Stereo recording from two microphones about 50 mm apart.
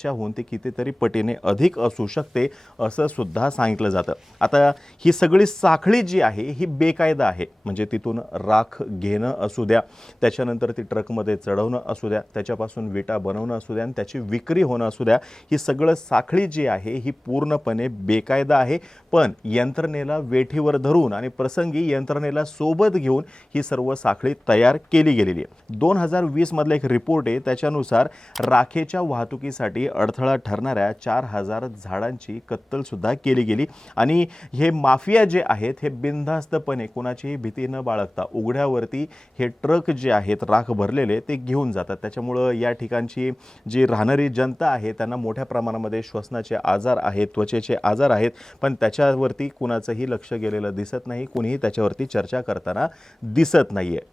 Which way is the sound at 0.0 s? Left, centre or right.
Centre.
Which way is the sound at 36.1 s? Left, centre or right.
Centre.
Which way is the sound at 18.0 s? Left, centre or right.
Centre.